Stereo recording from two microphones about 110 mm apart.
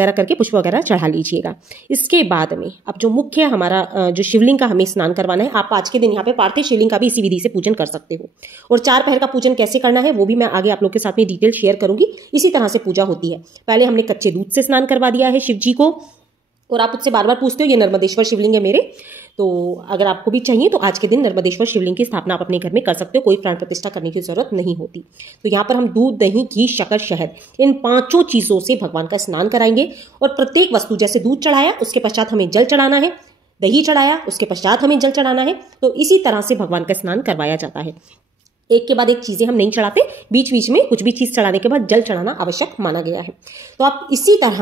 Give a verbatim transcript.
वगैरह करके पुष्प वगैरह चढ़ा लीजिएगा। इसके बाद में अब जो मुख्य हमारा जो शिवलिंग का हमें स्नान करवाना है, आप आज के दिन यहाँ पे पार्थिव शिवलिंग का भी इसी विधि से पूजन कर सकते हो। और चार पहर का पूजन कैसे करना है वो भी मैं आगे आप लोग के साथ में डिटेल शेयर करूंगी। इसी तरह से पूजा होती है। पहले हमने कच्चे दूध से स्नान करवा दिया है शिव जी को, और आप उससे बार बार पूछते हो ये नर्मदेश्वर शिवलिंग है मेरे, तो अगर आपको भी चाहिए तो आज के दिन नर्मदेश्वर शिवलिंग की स्थापना आप अपने घर में कर सकते हो, कोई प्राण प्रतिष्ठा करने की जरूरत नहीं होती। तो यहाँ पर हम दूध, दही, घी, शक्कर, शहद, इन पांचों चीजों से भगवान का स्नान कराएंगे। और प्रत्येक वस्तु, जैसे दूध चढ़ाया उसके पश्चात हमें जल चढ़ाना है, दही चढ़ाया उसके पश्चात हमें जल चढ़ाना है, तो इसी तरह से भगवान का स्नान करवाया जाता है। एक के बाद एक चीजें हम नहीं चढ़ाते, बीच बीच में कुछ भी चीज चढ़ाने के बाद जल चढ़ाना आवश्यक माना गया है। तो आप इसी तरह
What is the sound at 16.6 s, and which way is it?
A woman's voice, 45° right (ahead or behind).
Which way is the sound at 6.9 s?
15° right (ahead or behind).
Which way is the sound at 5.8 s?
40° right (ahead or behind).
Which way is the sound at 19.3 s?
40° right (ahead or behind).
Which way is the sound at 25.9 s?
20° right (ahead or behind).